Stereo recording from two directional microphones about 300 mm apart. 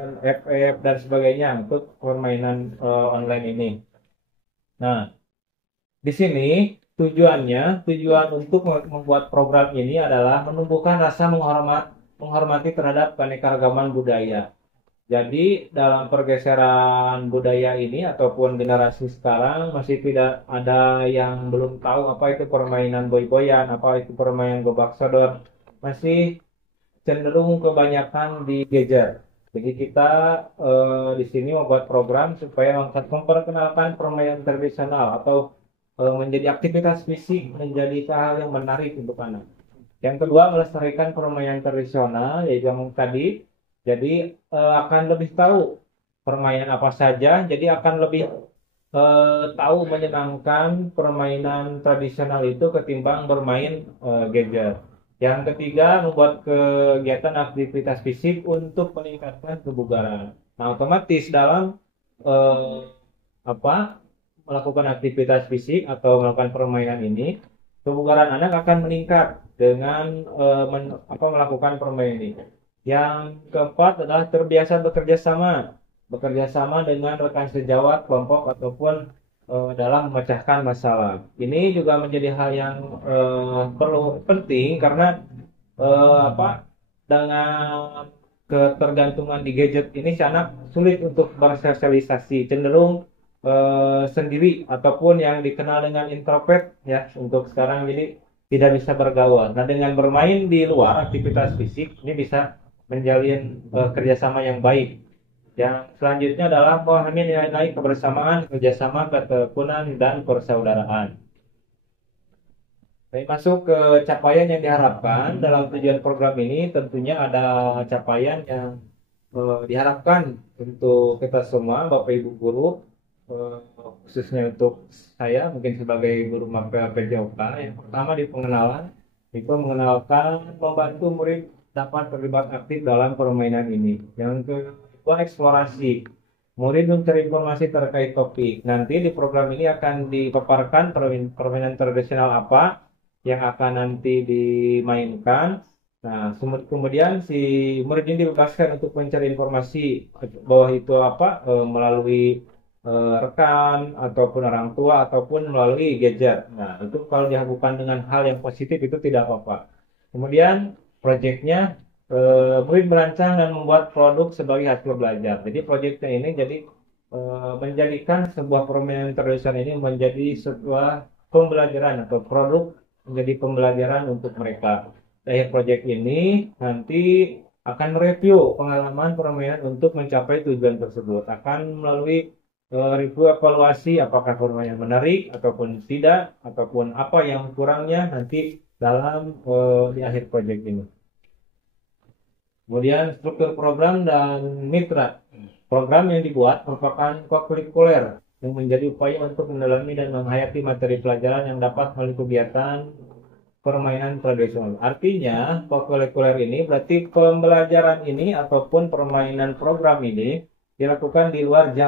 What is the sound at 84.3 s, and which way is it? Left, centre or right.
Speech, left.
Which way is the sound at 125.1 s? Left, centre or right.
Left.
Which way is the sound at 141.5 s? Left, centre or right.
Left.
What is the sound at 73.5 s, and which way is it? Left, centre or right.
Speech, left.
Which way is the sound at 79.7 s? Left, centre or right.
Left.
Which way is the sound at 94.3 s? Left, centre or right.
Left.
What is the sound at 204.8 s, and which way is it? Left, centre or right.
Speech, left.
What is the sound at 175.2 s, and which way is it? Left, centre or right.
Speech, left.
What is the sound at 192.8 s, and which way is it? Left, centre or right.
Speech, left.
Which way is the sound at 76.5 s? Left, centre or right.
Left.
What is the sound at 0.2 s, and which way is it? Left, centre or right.
Speech, left.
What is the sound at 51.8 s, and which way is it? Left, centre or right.
Speech, left.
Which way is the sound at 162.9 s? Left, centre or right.
Left.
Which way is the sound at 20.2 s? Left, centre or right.
Left.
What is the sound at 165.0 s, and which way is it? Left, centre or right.
Speech, left.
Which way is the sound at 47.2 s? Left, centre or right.
Left.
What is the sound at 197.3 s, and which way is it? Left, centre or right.
Speech, left.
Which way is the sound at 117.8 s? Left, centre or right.
Left.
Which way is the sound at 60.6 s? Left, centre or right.
Left.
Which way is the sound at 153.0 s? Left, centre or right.
Left.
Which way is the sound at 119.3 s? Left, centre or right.
Left.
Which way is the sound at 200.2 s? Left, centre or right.
Left.